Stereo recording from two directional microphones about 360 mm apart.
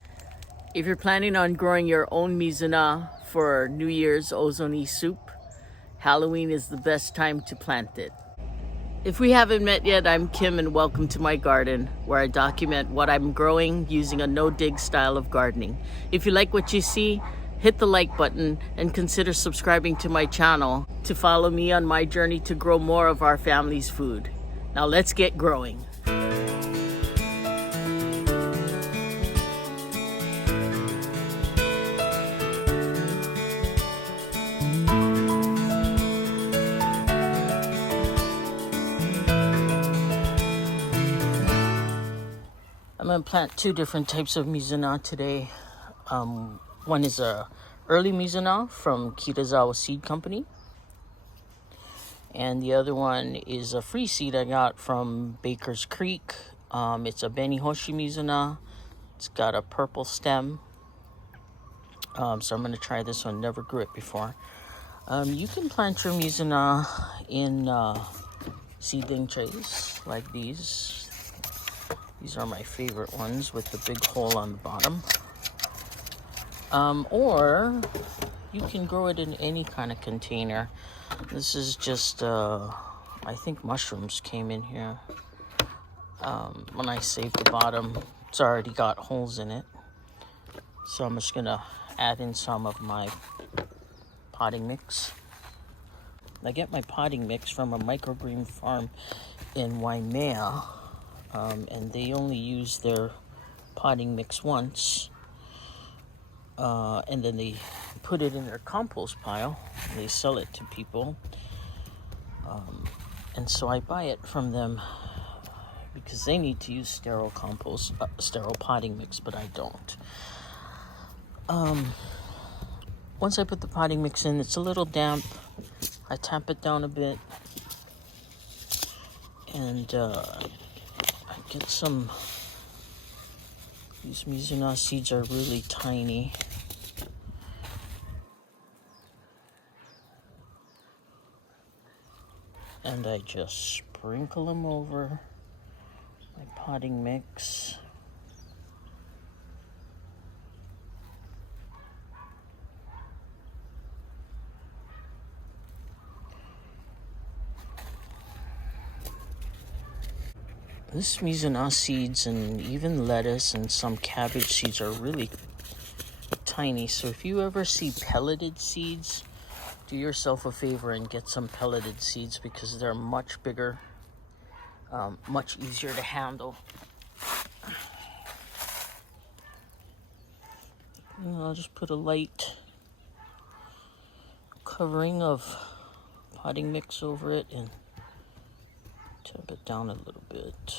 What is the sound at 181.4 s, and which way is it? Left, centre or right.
Speech, centre.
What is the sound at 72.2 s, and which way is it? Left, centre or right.
Speech, centre.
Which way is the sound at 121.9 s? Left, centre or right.
Centre.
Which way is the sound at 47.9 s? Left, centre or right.
Centre.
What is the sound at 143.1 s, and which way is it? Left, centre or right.
Speech, centre.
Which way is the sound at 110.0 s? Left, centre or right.
Centre.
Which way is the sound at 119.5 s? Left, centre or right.
Centre.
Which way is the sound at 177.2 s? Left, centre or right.
Centre.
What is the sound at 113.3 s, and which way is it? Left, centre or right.
Speech, centre.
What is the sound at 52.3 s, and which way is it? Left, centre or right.
Speech, centre.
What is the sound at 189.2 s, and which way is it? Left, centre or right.
Speech, centre.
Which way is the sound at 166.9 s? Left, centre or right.
Centre.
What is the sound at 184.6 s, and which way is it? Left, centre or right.
Speech, centre.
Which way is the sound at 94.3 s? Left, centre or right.
Centre.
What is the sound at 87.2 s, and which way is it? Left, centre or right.
Speech, centre.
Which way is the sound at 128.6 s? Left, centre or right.
Centre.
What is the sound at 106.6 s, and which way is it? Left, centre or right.
Speech, centre.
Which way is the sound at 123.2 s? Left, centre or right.
Centre.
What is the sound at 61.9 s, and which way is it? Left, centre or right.
Speech, centre.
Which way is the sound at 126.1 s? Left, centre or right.
Centre.